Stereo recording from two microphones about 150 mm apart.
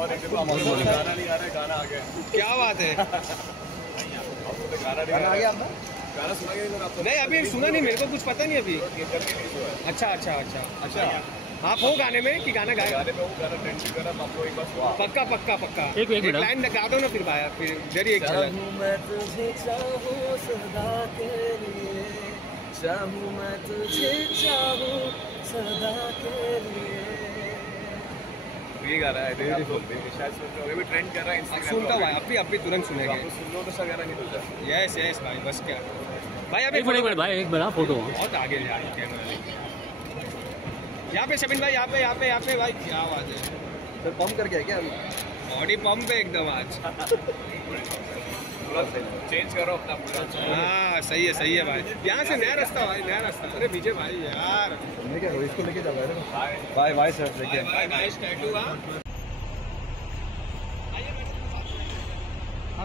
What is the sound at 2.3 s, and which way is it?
Speech, 65° left (ahead or behind).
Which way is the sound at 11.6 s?
90° left.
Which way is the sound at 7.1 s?
65° left (ahead or behind).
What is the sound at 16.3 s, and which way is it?
Speech, 90° left.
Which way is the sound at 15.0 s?
90° left.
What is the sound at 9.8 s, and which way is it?
Speech, 80° left.